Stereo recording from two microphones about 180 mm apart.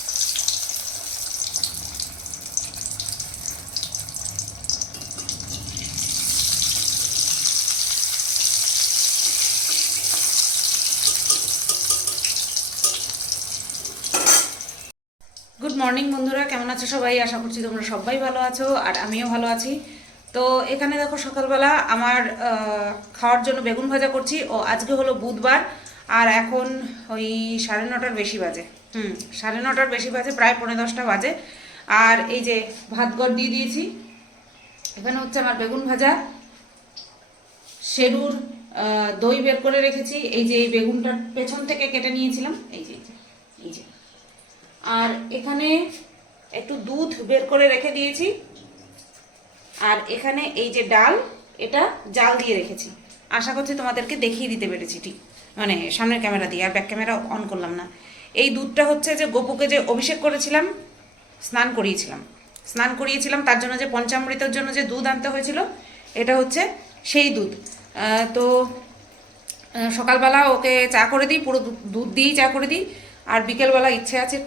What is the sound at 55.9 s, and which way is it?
A woman's voice, 5° left (ahead or behind).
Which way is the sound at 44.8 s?
25° right (ahead or behind).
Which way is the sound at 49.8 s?
45° right (ahead or behind).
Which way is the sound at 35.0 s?
20° right (ahead or behind).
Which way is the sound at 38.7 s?
35° right (ahead or behind).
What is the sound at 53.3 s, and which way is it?
A woman's voice, centre (ahead or behind).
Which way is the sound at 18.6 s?
Centre (ahead or behind).